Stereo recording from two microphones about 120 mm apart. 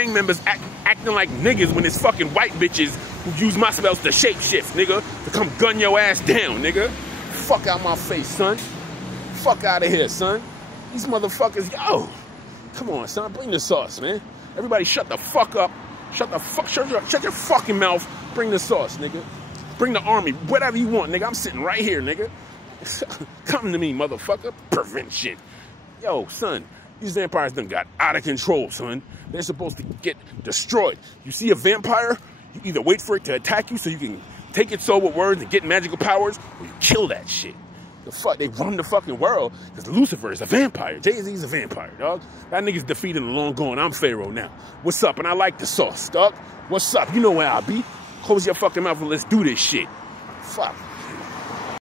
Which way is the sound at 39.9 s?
15° right (ahead or behind).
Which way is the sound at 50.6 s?
35° right (ahead or behind).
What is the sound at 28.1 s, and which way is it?
Speech, 25° right (ahead or behind).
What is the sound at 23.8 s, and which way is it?
Speech, 5° right (ahead or behind).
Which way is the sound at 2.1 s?
10° right (ahead or behind).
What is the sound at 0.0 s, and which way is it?
Speech, 20° right (ahead or behind).